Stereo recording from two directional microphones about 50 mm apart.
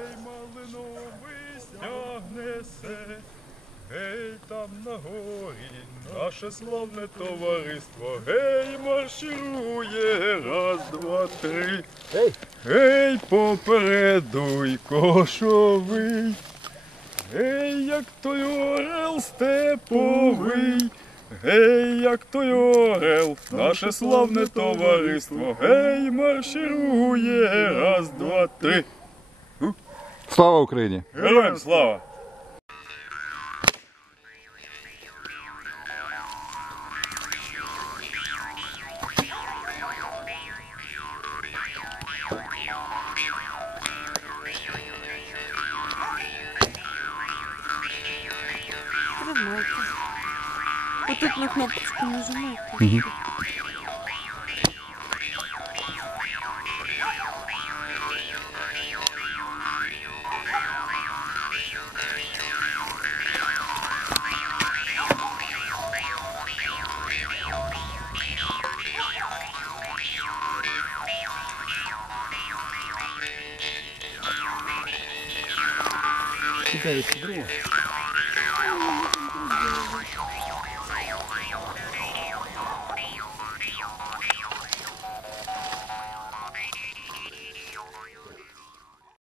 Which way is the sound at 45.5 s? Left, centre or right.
Left.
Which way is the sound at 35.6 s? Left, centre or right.
Left.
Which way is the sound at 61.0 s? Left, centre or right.
Left.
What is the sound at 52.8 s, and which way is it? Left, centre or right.
Boing, left.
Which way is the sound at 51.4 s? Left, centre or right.
Left.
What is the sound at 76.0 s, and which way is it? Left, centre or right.
Music, left.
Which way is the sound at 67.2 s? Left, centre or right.
Centre.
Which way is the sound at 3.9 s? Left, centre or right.
Centre.